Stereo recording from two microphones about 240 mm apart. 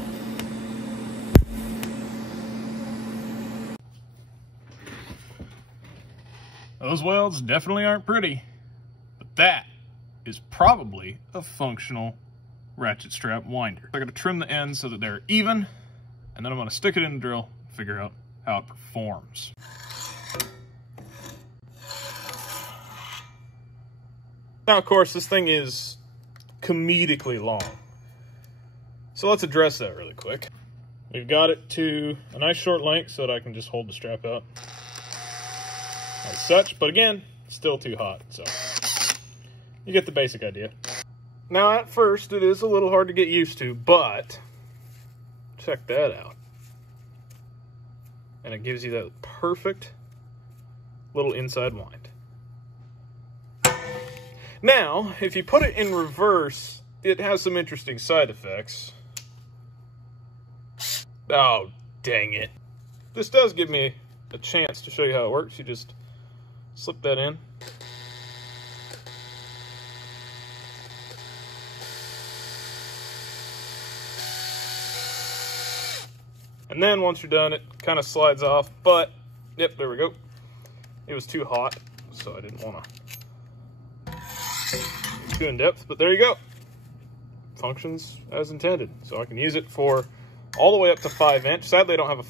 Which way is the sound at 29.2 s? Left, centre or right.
Centre.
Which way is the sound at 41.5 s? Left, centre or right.
Centre.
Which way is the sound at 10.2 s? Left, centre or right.
Centre.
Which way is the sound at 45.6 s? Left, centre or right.
Centre.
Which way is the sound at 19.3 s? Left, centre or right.
Centre.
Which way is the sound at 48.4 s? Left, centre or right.
Centre.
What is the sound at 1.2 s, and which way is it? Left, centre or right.
Hum, centre.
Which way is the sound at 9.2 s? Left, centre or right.
Centre.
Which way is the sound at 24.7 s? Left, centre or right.
Centre.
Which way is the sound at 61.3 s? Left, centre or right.
Centre.